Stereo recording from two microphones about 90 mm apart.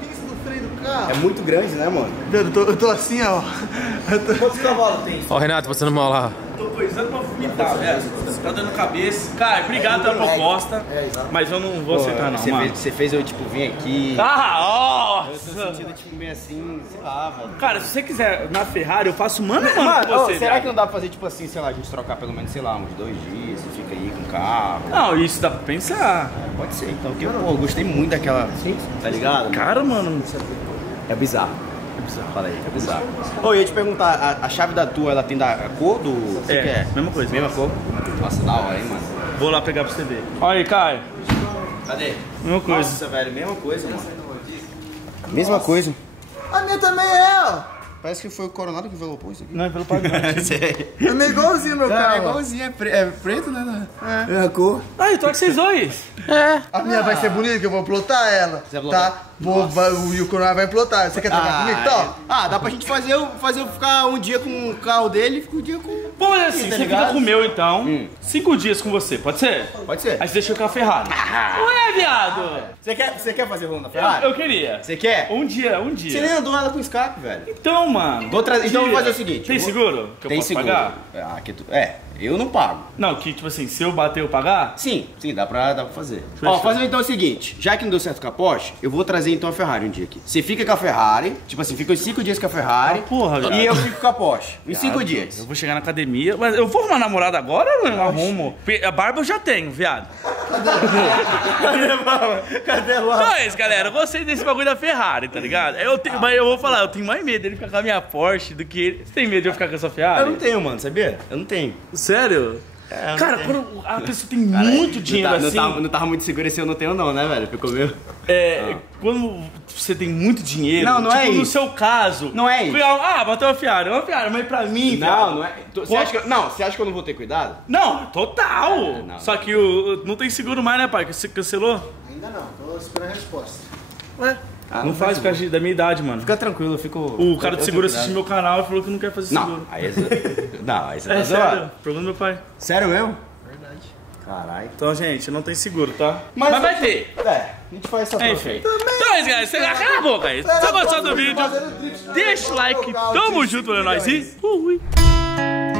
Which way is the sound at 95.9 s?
Centre (ahead or behind).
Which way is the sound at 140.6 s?
10° left (ahead or behind).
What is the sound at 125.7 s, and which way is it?
Speech, 10° left (ahead or behind).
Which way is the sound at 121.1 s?
15° left (ahead or behind).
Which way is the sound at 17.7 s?
25° right (ahead or behind).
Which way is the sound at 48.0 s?
Centre (ahead or behind).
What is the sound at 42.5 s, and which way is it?
A man's voice, 45° left (ahead or behind).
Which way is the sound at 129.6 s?
10° right (ahead or behind).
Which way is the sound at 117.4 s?
25° left (ahead or behind).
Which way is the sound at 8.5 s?
5° right (ahead or behind).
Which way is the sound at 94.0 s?
20° left (ahead or behind).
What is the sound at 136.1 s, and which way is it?
Speech, 25° left (ahead or behind).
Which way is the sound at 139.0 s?
20° left (ahead or behind).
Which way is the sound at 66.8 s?
10° left (ahead or behind).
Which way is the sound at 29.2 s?
25° left (ahead or behind).